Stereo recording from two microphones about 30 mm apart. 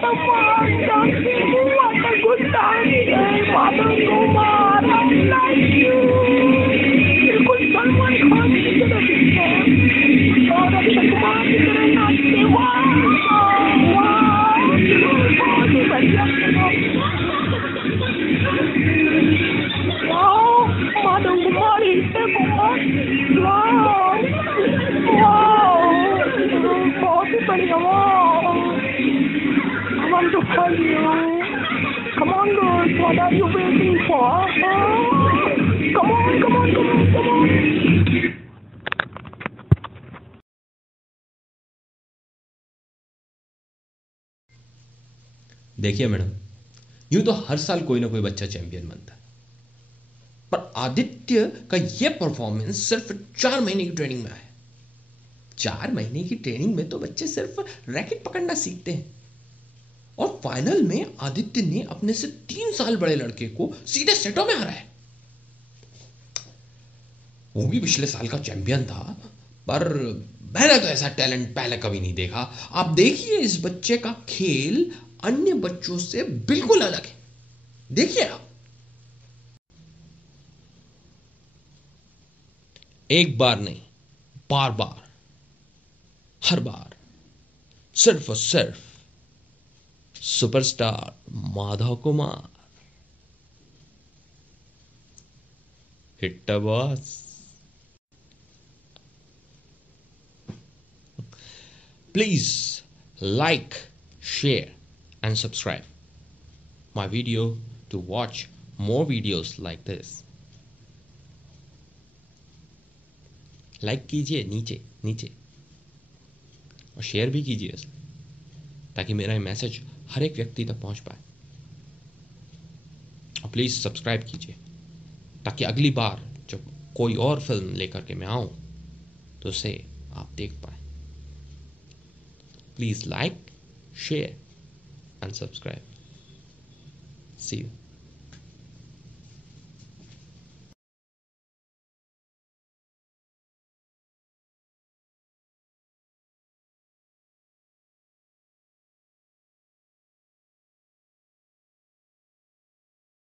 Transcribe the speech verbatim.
Sepanjang dibuat tergutang di malam rumah Melayu. Tergutang mereka tidak bisa. Orang semua kerana sewa. Wah, ini banyak. Wow, malam kembali sebuah. Wow, wow, kau tu banyak wow. Come on, come on, girls. What are you waiting for? Come on, come on, come on, come on. देखिए madam, यूं तो हर साल कोई ना कोई बच्चा champion बनता है, पर आदित्य का यह परफॉर्मेंस सिर्फ चार महीने की ट्रेनिंग में आया। चार महीने की ट्रेनिंग में तो बच्चे सिर्फ रैकेट पकड़ना सीखते हैं, और फाइनल में आदित्य ने अपने से तीन साल बड़े लड़के को सीधे सेटों में हराया। वो भी पिछले साल का चैंपियन था, पर मैंने तो ऐसा टैलेंट पहले कभी नहीं देखा। आप देखिए, इस बच्चे का खेल अन्य बच्चों से बिल्कुल अलग है। देखिए आप। एक बार नहीं, बार बार, हर बार, सिर्फ और सिर्फ superstar Madhav Kumar. Hit boss. Please like, share and subscribe my video to watch more videos like this. Like कीजिए नीचे नीचे और शेयर भी कीजिए ताकि मेरा मैसेज हर एक व्यक्ति तक पहुंच पाए। और प्लीज सब्सक्राइब कीजिए ताकि अगली बार जब कोई और फिल्म लेकर के मैं आऊं तो उसे आप देख पाए। Please like, share and subscribe. C you.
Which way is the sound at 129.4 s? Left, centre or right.
Left.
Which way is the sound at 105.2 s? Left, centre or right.
Left.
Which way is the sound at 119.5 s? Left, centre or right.
Left.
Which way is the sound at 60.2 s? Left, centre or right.
Left.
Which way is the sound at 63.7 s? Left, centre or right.
Left.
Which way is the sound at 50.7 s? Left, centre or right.
Left.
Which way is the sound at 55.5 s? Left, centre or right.
Left.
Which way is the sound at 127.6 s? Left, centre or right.
Left.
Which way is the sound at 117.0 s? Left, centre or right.
Left.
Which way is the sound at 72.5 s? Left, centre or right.
Left.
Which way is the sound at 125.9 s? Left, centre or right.
Left.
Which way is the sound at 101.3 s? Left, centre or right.
Left.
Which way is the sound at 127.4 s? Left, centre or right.
Left.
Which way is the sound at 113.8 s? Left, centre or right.
Left.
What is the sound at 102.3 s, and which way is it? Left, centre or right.
Speech, left.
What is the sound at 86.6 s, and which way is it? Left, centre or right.
Speech, left.